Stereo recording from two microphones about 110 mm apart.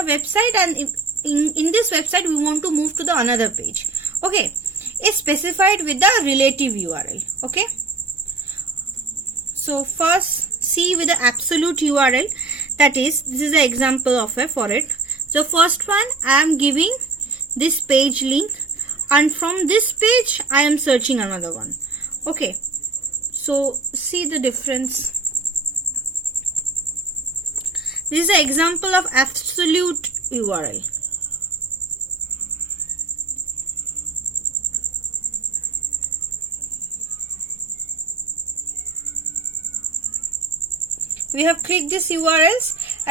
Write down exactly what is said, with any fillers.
website, and in, in this website we want to move to the another page. Okay, is specified with the relative U R L. Okay, so first see with the absolute U R L, that is, this is the example of a for it. So first one, I am giving this page link, and from this page I am searching another one. Okay, so see the difference. This is an example of absolute U R L. We have clicked this U R Ls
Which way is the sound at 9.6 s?
20° right (ahead or behind).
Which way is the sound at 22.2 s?
10° right (ahead or behind).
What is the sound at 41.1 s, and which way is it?
Speech, 15° right (ahead or behind).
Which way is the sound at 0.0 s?
20° right (ahead or behind).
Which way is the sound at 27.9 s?
10° right (ahead or behind).